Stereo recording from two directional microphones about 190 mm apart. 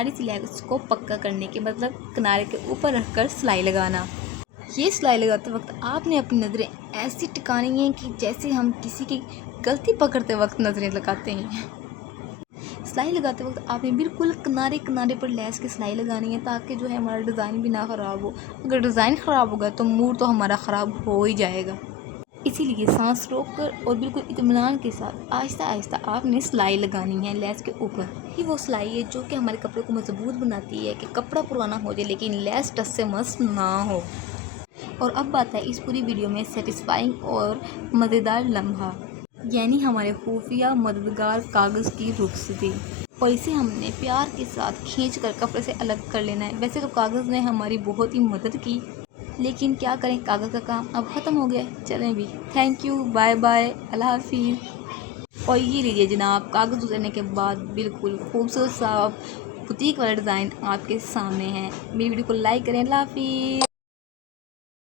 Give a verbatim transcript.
सारी सिलाई को पक्का करने के मतलब किनारे के ऊपर रखकर सिलाई लगाना। ये सिलाई लगाते वक्त आपने अपनी नज़रें ऐसी टिकानी हैं कि जैसे हम किसी की गलती पकड़ते वक्त नज़रें लगाते हैं। सिलाई लगाते वक्त आपने बिल्कुल किनारे किनारे पर लेस की सिलाई लगानी है ताकि जो है हमारा डिज़ाइन भी ना ख़राब हो। अगर डिज़ाइन ख़राब होगा तो मूड तो हमारा ख़राब हो ही जाएगा। इसीलिए सांस रोक कर और बिल्कुल इत्मीनान के साथ आहिस्ता आहिस्ता आपने सिलाई लगानी है लेस के ऊपर। ये वो सिलाई है जो कि हमारे कपड़े को मजबूत बनाती है कि कपड़ा पुराना हो जाए लेकिन लेस टच से मस ना हो। और अब बात है इस पूरी वीडियो में सेटिस्फाइंग और मज़ेदार लम्हा, यानी हमारे खुफिया मददगार कागज़ की रुखसती। और इसे हमने प्यार के साथ खींच कर कपड़े से अलग कर लेना है। वैसे तो कागज़ ने हमारी बहुत ही मदद की, लेकिन क्या करें, कागज़ का काम अब ख़त्म हो गया। चलें भी, थैंक यू, बाय बाय, अल्लाह हाफिज़। और ये लीजिए जनाब, कागज़ उतरने के बाद बिल्कुल खूबसूरत सा बुटीक वाला डिज़ाइन आपके सामने है। मेरी वीडियो को लाइक करें। अल्लाह हाफिज़।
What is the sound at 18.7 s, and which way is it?
A woman's voice, 15° right (ahead or behind).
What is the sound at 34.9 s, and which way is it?
A woman's voice, 25° right (ahead or behind).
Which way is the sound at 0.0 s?
30° right (ahead or behind).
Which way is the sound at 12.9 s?
25° right (ahead or behind).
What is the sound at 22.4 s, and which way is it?
A woman's voice, 40° right (ahead or behind).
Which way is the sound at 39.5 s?
50° right (ahead or behind).